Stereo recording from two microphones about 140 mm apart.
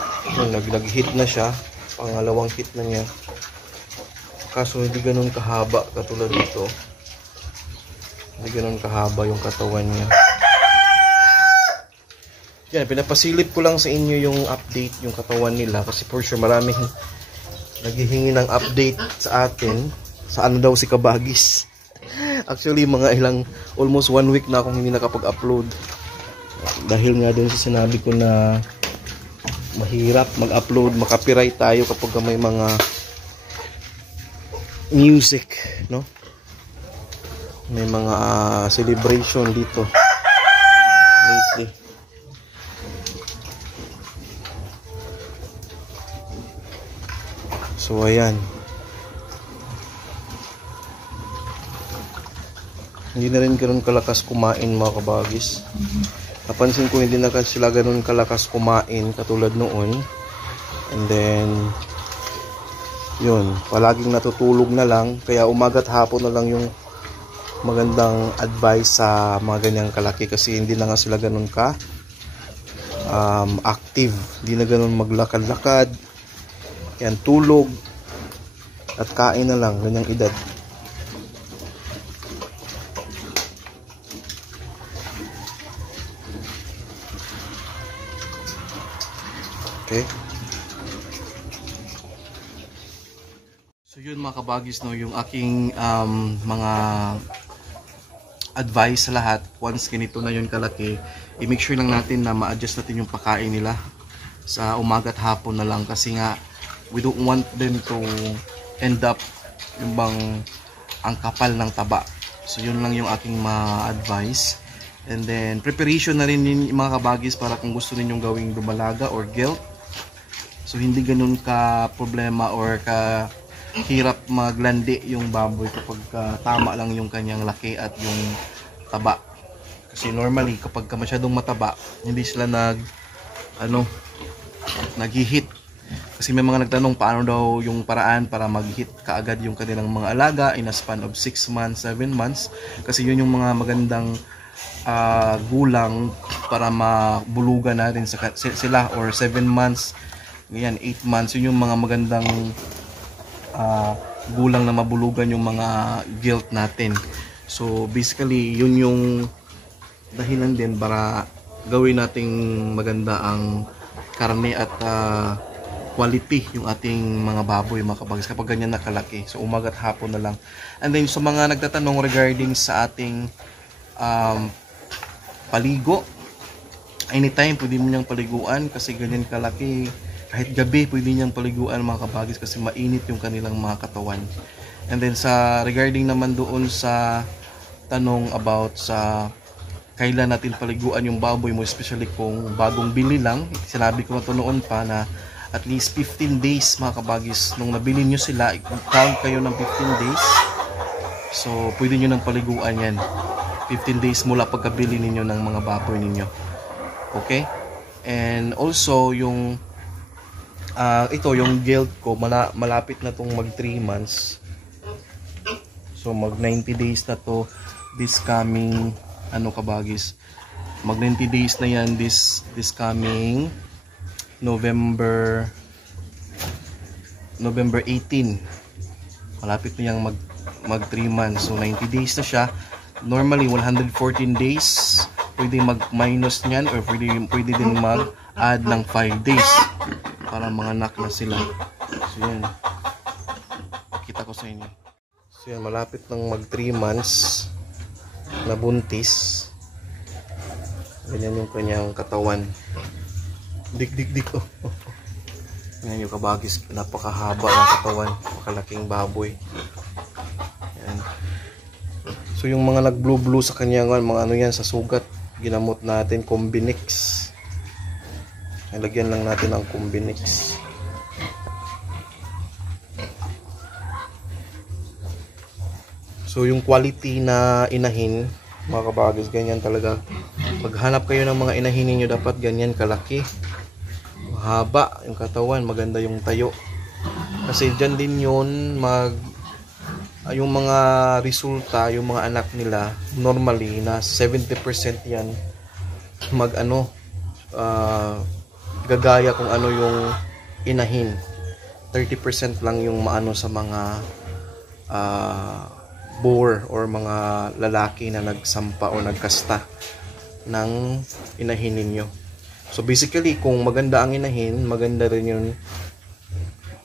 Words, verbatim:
Nag-hit na siya. Pangalawang hit na niya. Kaso hindi ganun kahaba katulad dito. Hindi ganun kahaba yung katawan niya. Yan, pinapasilip ko lang sa inyo yung update, yung katawan nila. Kasi for sure maraming naghihingi ng update sa atin. Saan daw si Kabagis? Actually, mga ilang, almost one week na akong hindi nakapag-upload. Dahil nga dun sa sinabi ko na mahirap mag-upload, makapiright tayo kapag may mga music, no? May mga uh, celebration dito lately. So ayan, hindi na rin ganun kalakas kumain mga kabagis. Napansin ko hindi na sila ganun kalakas kumain katulad noon. And then yun, palaging natutulog na lang. Kaya umaga't hapon na lang yung magandang advice sa mga ganyang kalaki. Kasi hindi na nga sila ganun ka um, active. Hindi na ganun maglakad-lakad. Yan, tulog at kain na lang, ganyang edad. Okay. So yun mga kabagis, no, yung aking um, mga advice sa lahat. Once ganito na yun kalaki, i-make sure lang natin na ma-adjust natin yung pagkain nila sa umaga at hapon na lang. Kasi nga, we don't want them to end up yung bang ang kapal ng taba. So yun lang yung aking ma-advise. And then, preparation na rin yung mga kabagis para kung gusto ninyong gawing dumalaga or gelt. So hindi ganun ka problema or ka hirap maglandi yung baboy kapag uh, tama lang yung kanyang laki at yung taba. Kasi normally kapag ka masyadong mataba, hindi sila nag ano nag-hit. Kasi may mga nagtanong paano daw yung paraan para mag-hit kaagad yung kanilang mga alaga in a span of six months, seven months. Kasi yun yung mga magandang uh, gulang para mabulugan natin sa sila, or seven months, ganyan, eight months. Yun yung mga magandang uh, gulang na mabulugan yung mga gilt natin. So basically yun yung dahilan din para gawin nating maganda ang karne at uh, quality yung ating mga baboy, mga kabagis, kapag ganyan nakalaki. So umaga at hapon na lang. And then sa mga nagtatanong regarding sa ating um, paligo. Anytime pwede mo niyang paliguan kasi ganyan kalaki. Kahit gabi pwede niyang paliguan mga kabagis kasi mainit yung kanilang mga katawan. And then sa regarding naman doon sa tanong about sa kailan natin paliguan yung baboy mo, especially kung bagong bili lang, sinabi ko na to noon pa na at least fifteen days mga kabagis nung nabili nyo sila, count kayo ng fifteen days. So pwede nyo nang paliguan yan fifteen days mula pagkabili ninyo ng mga baboy ninyo. Okay? And also yung Uh, ito yung guild ko, mala, malapit na tong mag three months. So mag ninety days na to this coming ano kabagis. Mag ninety days na yan this this coming November November eighteen. Malapit na yang mag mag three months. So ninety days na siya. Normally one hundred fourteen days. Pwede mag minus niyan or pwede pwede din mag add ng five days. Para mga anak na sila. So yan. Kita ko sa inyo. So yan, malapit ng mag three months na buntis. Ganyan yung kanyang katawan. Dik dik dik. Oh, oh, oh. Ganyan yung kabagis. Napakahaba ng katawan. Napakalaking baboy. Yan. So yung mga nag blue blue sa kanyang mga ano yan sa sugat. Ginamot natin Combinix. Lagyan lang natin ang Combinix. So yung quality na inahin mga kabagis, ganyan talaga. Paghanap kayo ng mga inahin niyo dapat ganyan kalaki. Mahaba yung katawan, maganda yung tayo. Kasi dyan din yun mag yung mga resulta, yung mga anak nila normally na seventy percent yan mag ano uh, gagaya kung ano yung inahin. thirty percent lang yung maano sa mga uh, boar or mga lalaki na nagsampa o nagkasta ng inahin ninyo. So basically kung maganda ang inahin, maganda rin yung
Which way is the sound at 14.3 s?
5° left (ahead or behind).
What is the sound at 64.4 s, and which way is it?
Speech, 15° left (ahead or behind).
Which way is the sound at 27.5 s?
85° left.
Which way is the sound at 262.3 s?
5° left (ahead or behind).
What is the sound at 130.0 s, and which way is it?
A man's voice, 5° left (ahead or behind).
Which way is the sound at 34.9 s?
60° left (ahead or behind).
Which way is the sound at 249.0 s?
5° left (ahead or behind).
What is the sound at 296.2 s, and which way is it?
Speech, centre (ahead or behind).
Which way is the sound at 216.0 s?
10° right (ahead or behind).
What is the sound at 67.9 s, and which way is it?
Speech, 25° left (ahead or behind).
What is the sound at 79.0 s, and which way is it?
Speech, 20° left (ahead or behind).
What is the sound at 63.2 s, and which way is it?
Speech, 25° left (ahead or behind).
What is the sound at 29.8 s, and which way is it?
Speech, 90° left.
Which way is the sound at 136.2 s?
Centre (ahead or behind).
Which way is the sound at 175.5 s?
Centre (ahead or behind).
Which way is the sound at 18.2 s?
20° left (ahead or behind).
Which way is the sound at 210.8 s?
Centre (ahead or behind).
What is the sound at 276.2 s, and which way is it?
Speech, 5° left (ahead or behind).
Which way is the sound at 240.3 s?
Centre (ahead or behind).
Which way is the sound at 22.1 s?
30° left (ahead or behind).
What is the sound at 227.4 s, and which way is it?
Speech, centre (ahead or behind).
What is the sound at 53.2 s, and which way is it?
Speech, 10° left (ahead or behind).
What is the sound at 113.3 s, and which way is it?
A man's voice, 5° right (ahead or behind).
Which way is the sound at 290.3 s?
Centre (ahead or behind).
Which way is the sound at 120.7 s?
Centre (ahead or behind).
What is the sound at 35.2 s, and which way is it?
Speech, 35° left (ahead or behind).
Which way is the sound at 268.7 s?
5° left (ahead or behind).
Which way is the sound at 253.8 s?
5° left (ahead or behind).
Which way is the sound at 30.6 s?
25° left (ahead or behind).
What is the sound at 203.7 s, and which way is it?
Speech, centre (ahead or behind).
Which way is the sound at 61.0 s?
20° left (ahead or behind).